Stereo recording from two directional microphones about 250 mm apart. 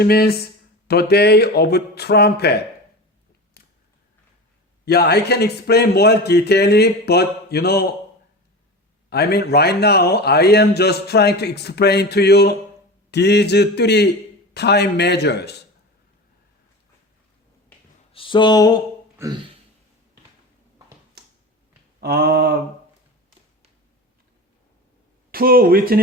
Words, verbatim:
means the day of trumpet. Yeah, I can explain more detailedly, but you know, I mean right now I am just trying to explain to you these three time measures. So, uh, to witness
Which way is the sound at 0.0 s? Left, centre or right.
Left.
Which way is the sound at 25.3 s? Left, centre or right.
Right.